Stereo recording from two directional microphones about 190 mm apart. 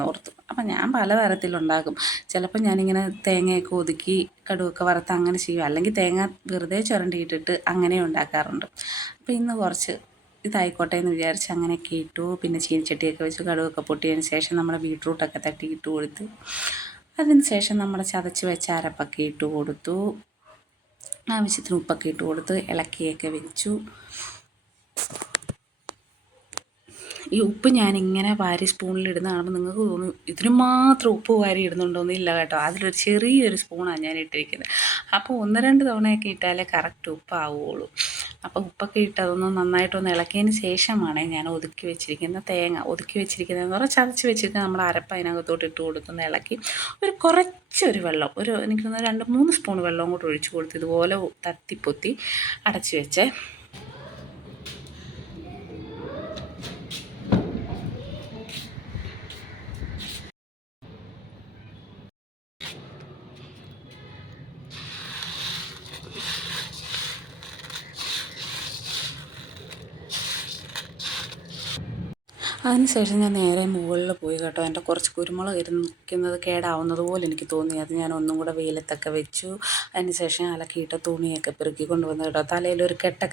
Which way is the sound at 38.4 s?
15° right (ahead or behind).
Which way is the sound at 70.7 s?
5° right (ahead or behind).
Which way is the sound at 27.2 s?
10° right (ahead or behind).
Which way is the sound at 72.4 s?
20° right (ahead or behind).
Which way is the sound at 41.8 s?
10° right (ahead or behind).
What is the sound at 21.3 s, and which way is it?
A woman's voice, 15° right (ahead or behind).